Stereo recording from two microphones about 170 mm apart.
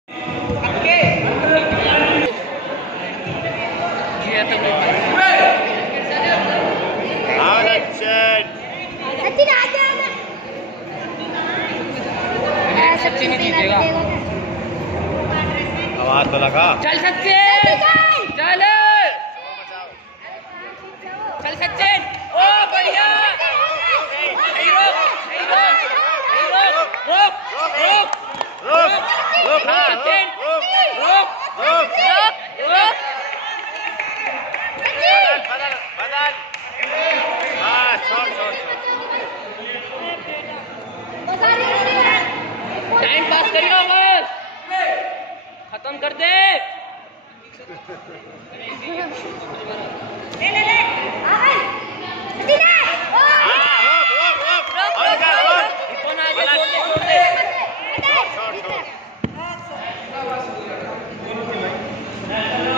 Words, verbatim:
सचिन जीतेगा। आवाज तो लगा। चल सचिन, चल चल सचिन। ओ बढ़िया, हीरो हीरो हीरो। रोक रोक रोक रोक सचिन, रोक रोक रोक रोक। बदल बदल। हाँ शॉट शॉट। टाइम पास करियो बस, खत्म कर दे। ले ले ले आ भाई सीधा। हां रोक रोक रोक रोक रोक। कौन आगे छोड़ दे छोड़ दे। Shot shot.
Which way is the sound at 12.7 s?
85° left.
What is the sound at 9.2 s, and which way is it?
Children playing, 60° right (ahead or behind).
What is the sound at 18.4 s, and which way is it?
Run, 80° left.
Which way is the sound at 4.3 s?
75° left (ahead or behind).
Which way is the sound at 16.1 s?
50° left (ahead or behind).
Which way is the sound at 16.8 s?
90° left.